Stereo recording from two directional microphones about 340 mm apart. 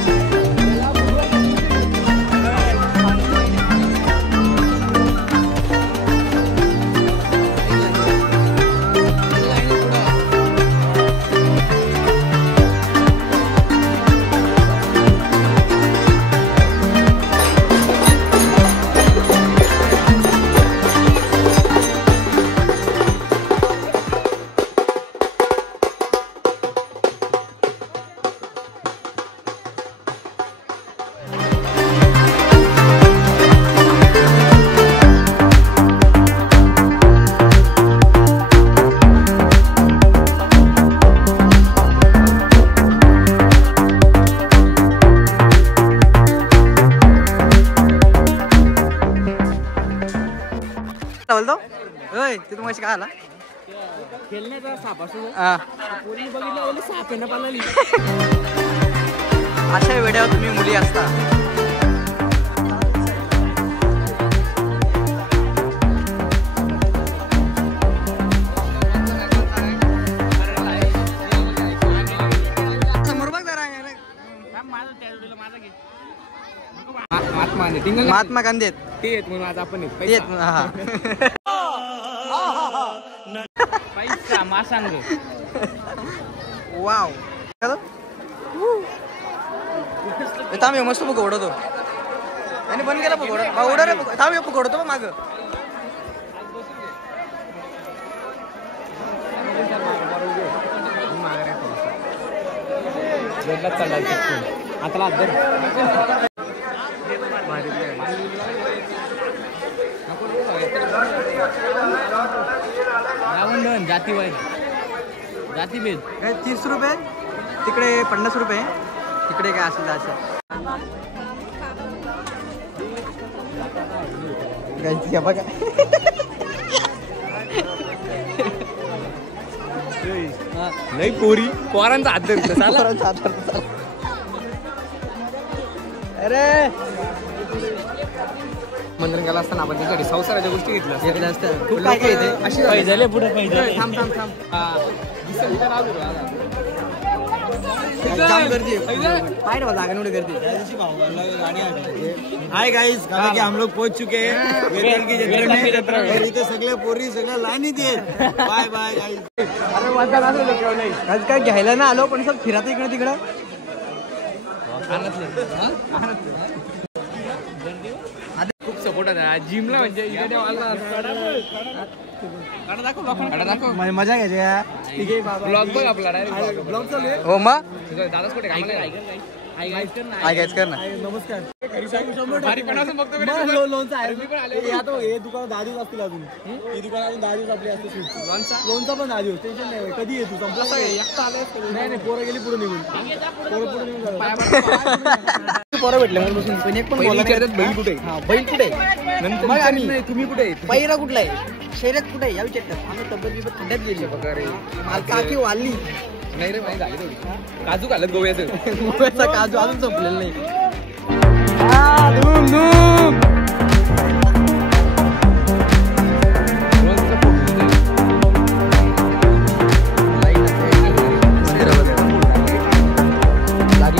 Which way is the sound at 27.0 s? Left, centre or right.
Right.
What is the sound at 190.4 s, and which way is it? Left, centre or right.
Speech, centre.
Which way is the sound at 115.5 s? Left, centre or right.
Centre.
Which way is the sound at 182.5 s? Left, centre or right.
Left.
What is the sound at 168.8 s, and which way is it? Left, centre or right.
Speech, left.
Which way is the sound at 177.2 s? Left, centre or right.
Centre.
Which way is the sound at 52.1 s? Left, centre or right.
Centre.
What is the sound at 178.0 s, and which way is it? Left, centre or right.
Speech, left.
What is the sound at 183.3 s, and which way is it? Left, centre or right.
A man's voice, centre.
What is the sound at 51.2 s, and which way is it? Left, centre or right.
Music, centre.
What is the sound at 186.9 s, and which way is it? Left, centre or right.
Speech, right.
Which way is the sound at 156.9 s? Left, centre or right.
Centre.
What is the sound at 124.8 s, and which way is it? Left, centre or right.
Speech, centre.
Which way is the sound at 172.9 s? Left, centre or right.
Left.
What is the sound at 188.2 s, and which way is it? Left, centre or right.
Speech, left.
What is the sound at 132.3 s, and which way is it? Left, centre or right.
Speech, right.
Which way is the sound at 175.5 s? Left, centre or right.
Left.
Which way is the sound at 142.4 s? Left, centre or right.
Centre.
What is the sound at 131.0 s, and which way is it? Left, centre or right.
Speech, centre.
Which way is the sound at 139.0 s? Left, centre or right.
Centre.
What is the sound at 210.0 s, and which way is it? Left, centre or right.
Speech, centre.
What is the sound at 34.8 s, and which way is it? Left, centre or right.
Music, centre.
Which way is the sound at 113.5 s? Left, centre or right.
Left.